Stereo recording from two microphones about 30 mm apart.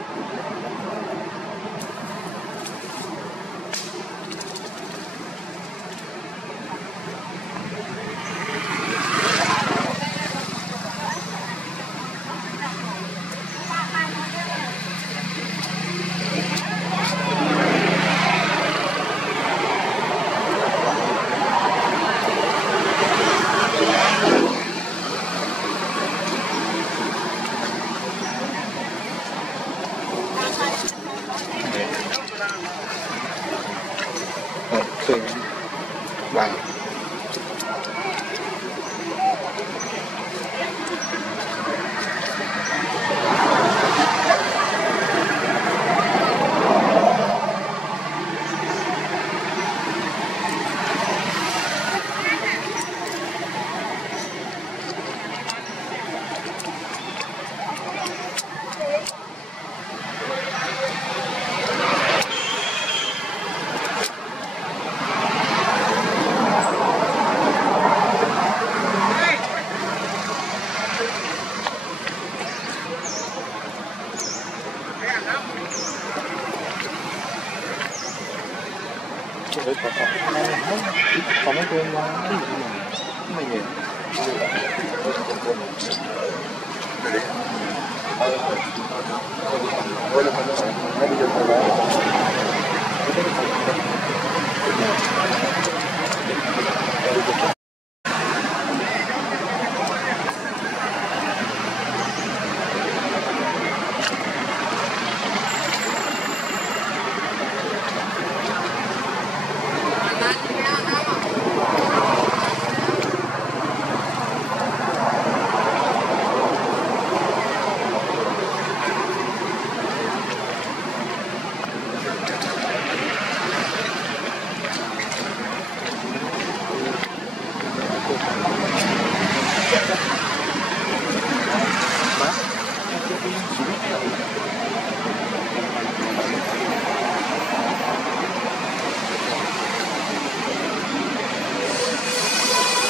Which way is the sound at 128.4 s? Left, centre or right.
Centre.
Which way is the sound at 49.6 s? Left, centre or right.
Centre.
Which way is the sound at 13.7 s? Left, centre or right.
Left.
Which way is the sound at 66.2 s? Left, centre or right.
Centre.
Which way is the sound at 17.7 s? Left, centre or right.
Centre.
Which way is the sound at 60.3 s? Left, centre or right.
Left.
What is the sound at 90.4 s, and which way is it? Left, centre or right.
Speech, left.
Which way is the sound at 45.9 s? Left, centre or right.
Centre.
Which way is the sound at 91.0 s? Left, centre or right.
Centre.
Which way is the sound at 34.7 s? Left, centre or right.
Centre.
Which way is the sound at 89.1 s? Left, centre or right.
Left.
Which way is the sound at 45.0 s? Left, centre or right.
Right.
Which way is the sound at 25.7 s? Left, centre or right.
Left.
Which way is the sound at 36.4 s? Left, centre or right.
Centre.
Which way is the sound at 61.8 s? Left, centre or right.
Centre.